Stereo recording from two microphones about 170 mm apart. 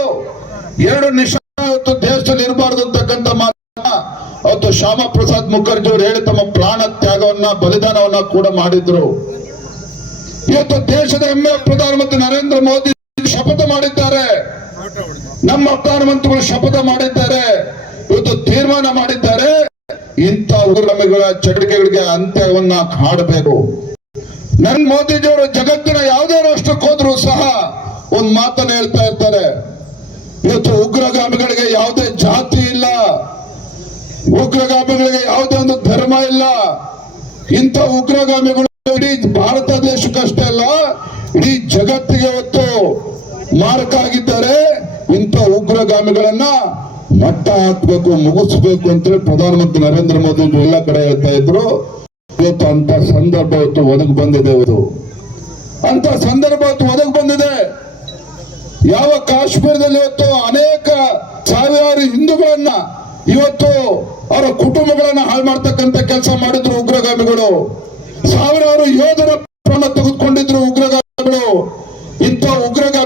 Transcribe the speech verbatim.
ಎರಡು ನಿಮಿಷ ಇವತ್ತು ದೇಶದಲ್ಲಿ ಇರಬಾರ್ದು ಅಂತಕ್ಕಂಥ ಮಾತನ್ನ ಅವತ್ತು ಶ್ಯಾಮಾ ಪ್ರಸಾದ್ ಮುಖರ್ಜಿ ಅವರು ಹೇಳಿ ತಮ್ಮ ಪ್ರಾಣ ತ್ಯಾಗವನ್ನ ಬಲಿದಾನವನ್ನ ಕೂಡ ಮಾಡಿದ್ರು. ಇವತ್ತು ದೇಶದ ಹೆಮ್ಮೆಯ ಪ್ರಧಾನಮಂತ್ರಿ ನರೇಂದ್ರ ಮೋದಿ ಶಪಥ ಮಾಡಿದ್ದಾರೆ, ನಮ್ಮ ಪ್ರಧಾನಮಂತ್ರಿಗಳು ಶಪಥ ಮಾಡಿದ್ದಾರೆ, ಇವತ್ತು ತೀರ್ಮಾನ ಮಾಡಿದ್ದಾರೆ, ಇಂಥ ಉಗ್ರಗಾಮಿಗಳ ಚಟುವಟಿಕೆಗಳಿಗೆ ಅಂತ್ಯವನ್ನ ಕಾಣಬೇಕು. ನರೇಂದ್ರ ಮೋದಿಜಿಯವರು ಜಗತ್ತಿನ ಯಾವುದೇ ರಾಷ್ಟ್ರಕ್ಕೆ ಹೋದ್ರು ಸಹ ಒಂದ್ ಮಾತನ್ನ ಹೇಳ್ತಾ ಇರ್ತಾರೆ, ಇವತ್ತು ಉಗ್ರಗಾಮಿಗಳಿಗೆ ಯಾವುದೇ ಜಾತಿ ಇಲ್ಲ, ಉಗ್ರಗಾಮಿಗಳಿಗೆ ಯಾವುದೇ ಒಂದು ಧರ್ಮ ಇಲ್ಲ. ಇಂಥ ಉಗ್ರಗಾಮಿಗಳು ಇಡೀ ಭಾರತ ದೇಶಕ್ಕಷ್ಟೇ ಅಲ್ಲ, ಇಡೀ ಜಗತ್ತಿಗೆ ಇವತ್ತು ಮಾರಕ ಆಗಿದ್ದಾರೆ. ಇಂಥ ಉಗ್ರಗಾಮಿಗಳನ್ನ ಮಟ್ಟ ಹಾಕ್ಬೇಕು, ಮುಗಿಸ್ಬೇಕು ಅಂತೇಳಿ ಪ್ರಧಾನಮಂತ್ರಿ ನರೇಂದ್ರ ಮೋದಿ ಎಲ್ಲ ಕಡೆ ಹೇಳ್ತಾ ಇದ್ರು. ಇವತ್ತು ಅಂತ ಸಂದರ್ಭ ಇವತ್ತು ಒದಗಿ ಬಂದಿದೆ. ಇವತ್ತು ಅಂತ ಸಂದರ್ಭ ಇವತ್ತು ಒದಗಿ ಬಂದಿದೆ. ಯಾವ ಕಾಶ್ಮೀರದಲ್ಲಿ ಇವತ್ತು ಅನೇಕ ಸಾವಿರಾರು ಹಿಂದೂಗಳನ್ನ ಇವತ್ತು ಅವರ ಕುಟುಂಬಗಳನ್ನ ಹಾಳು ಮಾಡ್ತಕ್ಕಂಥ ಕೆಲಸ ಮಾಡಿದ್ರು ಉಗ್ರಗಾಮಿಗಳು. ಸಾವಿರಾರು ಯೋಧರ ಪ್ರಾಣ ತೆಗೆದುಕೊಂಡಿದ್ರು ಉಗ್ರಗಾಮಿಗಳು. ಇಂಥ ಉಗ್ರಗಾಮಿ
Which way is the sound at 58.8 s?
50° left (ahead or behind).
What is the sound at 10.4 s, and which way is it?
Music, 50° left (ahead or behind).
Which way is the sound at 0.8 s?
45° left (ahead or behind).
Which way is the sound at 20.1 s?
50° left (ahead or behind).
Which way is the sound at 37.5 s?
45° left (ahead or behind).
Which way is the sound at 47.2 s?
45° left (ahead or behind).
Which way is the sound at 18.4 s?
50° left (ahead or behind).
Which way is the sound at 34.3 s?
50° left (ahead or behind).